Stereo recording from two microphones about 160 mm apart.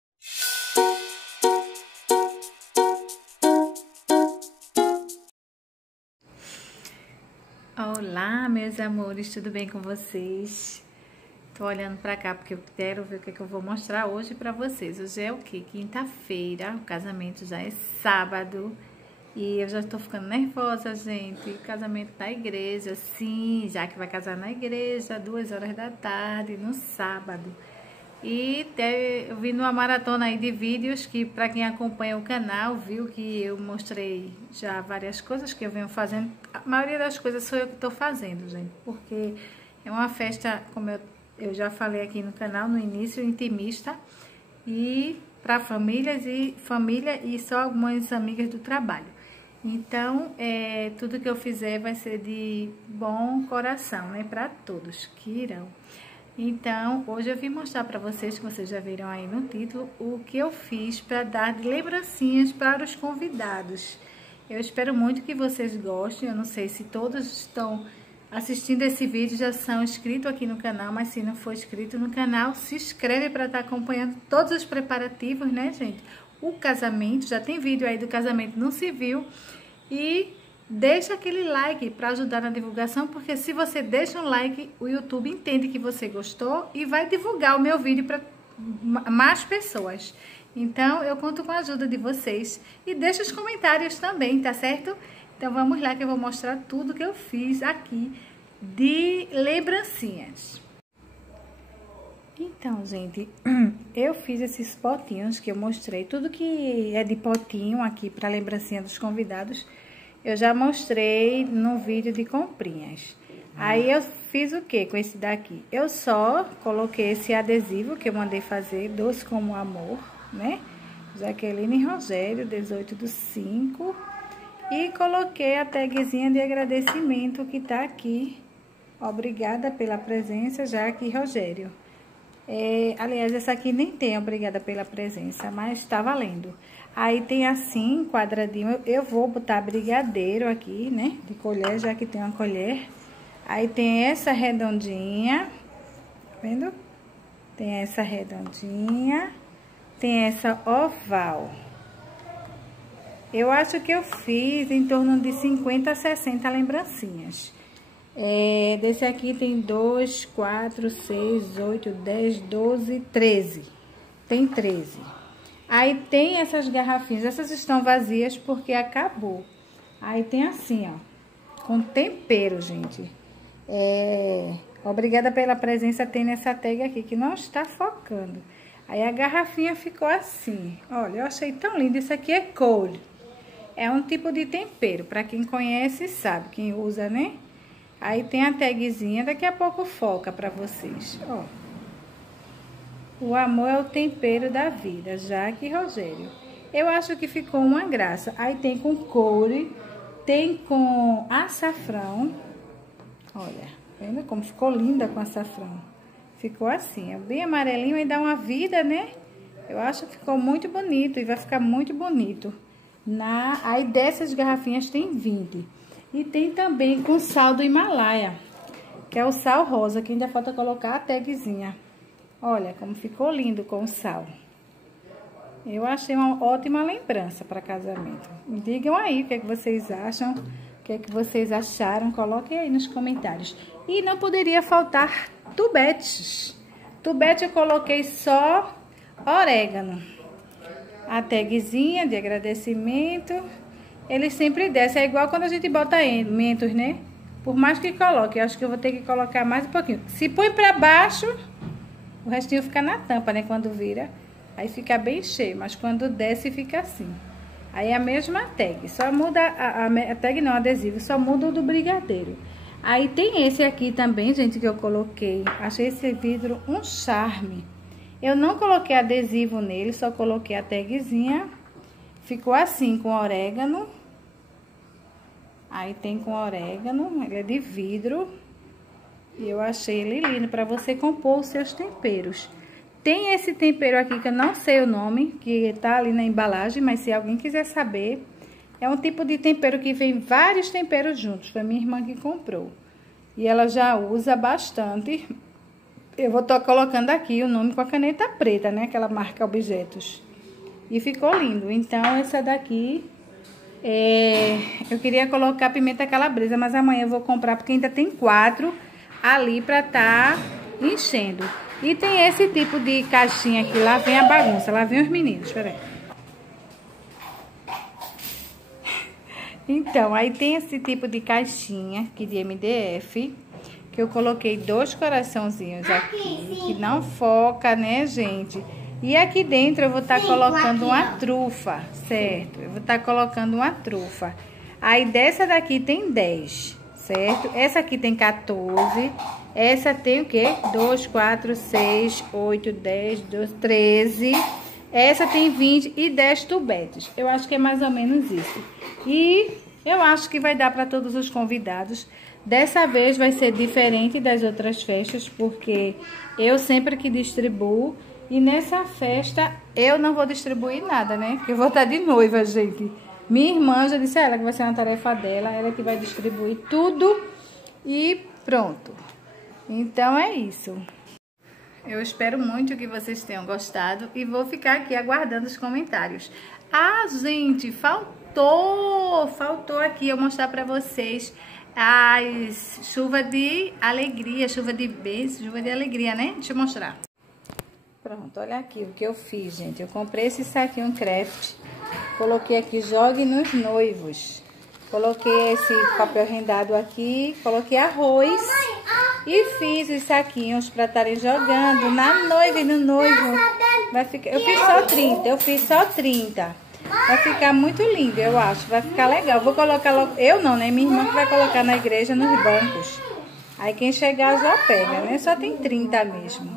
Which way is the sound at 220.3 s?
35° left (ahead or behind).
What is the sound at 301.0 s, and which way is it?
Speech, 15° left (ahead or behind).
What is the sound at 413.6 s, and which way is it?
A woman's voice, 5° left (ahead or behind).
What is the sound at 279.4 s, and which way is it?
Speech, centre (ahead or behind).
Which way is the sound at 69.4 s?
5° left (ahead or behind).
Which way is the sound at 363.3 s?
20° left (ahead or behind).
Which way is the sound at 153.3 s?
10° left (ahead or behind).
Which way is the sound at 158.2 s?
30° left (ahead or behind).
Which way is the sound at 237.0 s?
10° left (ahead or behind).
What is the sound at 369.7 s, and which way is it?
A woman's voice, 15° left (ahead or behind).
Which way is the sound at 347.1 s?
35° left (ahead or behind).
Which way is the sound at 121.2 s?
5° left (ahead or behind).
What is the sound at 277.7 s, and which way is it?
A woman's voice, centre (ahead or behind).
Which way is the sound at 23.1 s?
5° left (ahead or behind).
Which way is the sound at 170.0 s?
40° left (ahead or behind).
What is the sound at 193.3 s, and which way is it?
A woman's voice, 5° right (ahead or behind).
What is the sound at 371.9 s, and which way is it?
Speech, 15° left (ahead or behind).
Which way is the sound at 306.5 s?
15° left (ahead or behind).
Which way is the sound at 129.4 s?
15° left (ahead or behind).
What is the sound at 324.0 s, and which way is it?
A woman's voice, 20° left (ahead or behind).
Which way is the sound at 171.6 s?
25° left (ahead or behind).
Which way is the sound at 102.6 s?
10° left (ahead or behind).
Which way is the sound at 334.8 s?
15° left (ahead or behind).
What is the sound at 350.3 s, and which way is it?
A woman's voice, 10° left (ahead or behind).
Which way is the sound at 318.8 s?
15° left (ahead or behind).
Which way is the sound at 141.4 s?
20° left (ahead or behind).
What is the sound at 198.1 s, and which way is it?
A woman's voice, 20° left (ahead or behind).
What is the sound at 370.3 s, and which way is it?
Speech, 10° left (ahead or behind).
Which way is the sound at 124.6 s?
Centre (ahead or behind).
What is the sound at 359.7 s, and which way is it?
A woman's voice, 20° left (ahead or behind).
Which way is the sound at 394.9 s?
15° left (ahead or behind).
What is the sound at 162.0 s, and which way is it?
A woman's voice, 30° left (ahead or behind).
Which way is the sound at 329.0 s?
15° left (ahead or behind).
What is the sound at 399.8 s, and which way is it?
A woman's voice, 10° left (ahead or behind).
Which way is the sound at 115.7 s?
10° left (ahead or behind).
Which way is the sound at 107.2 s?
5° left (ahead or behind).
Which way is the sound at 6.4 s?
Centre (ahead or behind).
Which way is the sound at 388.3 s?
5° left (ahead or behind).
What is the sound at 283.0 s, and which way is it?
A woman's voice, 10° left (ahead or behind).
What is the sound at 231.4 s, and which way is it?
A woman's voice, 10° left (ahead or behind).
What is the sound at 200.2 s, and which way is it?
A woman's voice, 50° left (ahead or behind).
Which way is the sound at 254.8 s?
Centre (ahead or behind).